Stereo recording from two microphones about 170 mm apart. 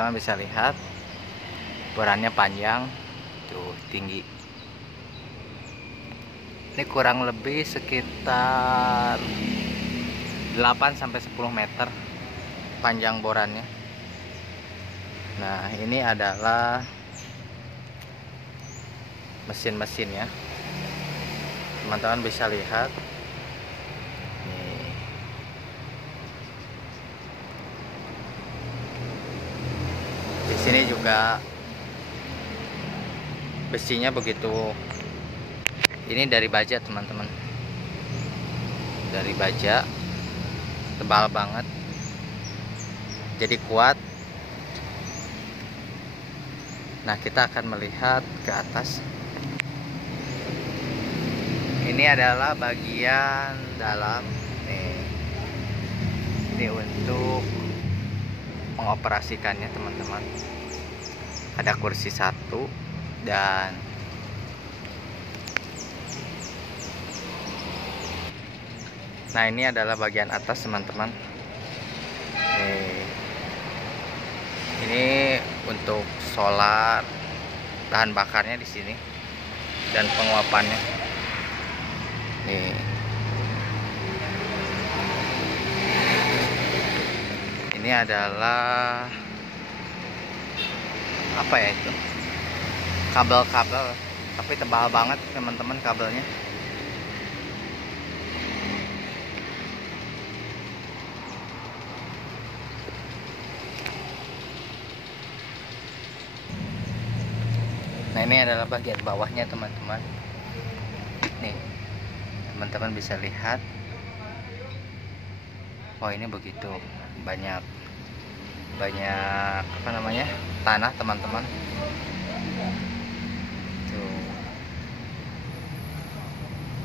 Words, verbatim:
Kalian bisa lihat borannya panjang, tuh tinggi. Ini kurang lebih sekitar delapan sampai sepuluh meter panjang borannya. Nah, ini adalah mesin-mesinnya. Teman-teman bisa lihat. Nih. Di sini juga besinya begitu. Ini dari baja, teman-teman. Dari baja, tebal banget. Jadi kuat. Nah, kita akan melihat ke atas. Ini adalah bagian dalam. Nih. Ini untuk mengoperasikannya, teman-teman. Ada kursi satu dan nah, ini adalah bagian atas, teman-teman. Nih. Ini untuk solar, bahan bakarnya di sini, dan penguapannya. Nih. Ini adalah apa ya itu? Kabel-kabel, tapi tebal banget, teman-teman, kabelnya. Nah, ini adalah bagian bawahnya, teman-teman. Nih, teman-teman bisa lihat. Oh, ini begitu banyak banyak apa namanya tanah, teman-teman. Tuh.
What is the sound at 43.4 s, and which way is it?
Speech, 20° left (ahead or behind).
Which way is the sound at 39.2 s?
15° left (ahead or behind).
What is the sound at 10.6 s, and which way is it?
Speech, 20° left (ahead or behind).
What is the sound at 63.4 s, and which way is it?
Speech, 10° left (ahead or behind).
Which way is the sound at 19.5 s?
15° left (ahead or behind).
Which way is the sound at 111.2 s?
15° left (ahead or behind).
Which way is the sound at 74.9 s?
5° left (ahead or behind).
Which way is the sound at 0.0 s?
15° left (ahead or behind).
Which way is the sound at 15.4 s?
20° left (ahead or behind).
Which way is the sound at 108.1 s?
20° left (ahead or behind).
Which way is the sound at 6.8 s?
10° left (ahead or behind).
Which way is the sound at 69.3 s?
10° left (ahead or behind).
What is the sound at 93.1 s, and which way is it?
Speech, 15° left (ahead or behind).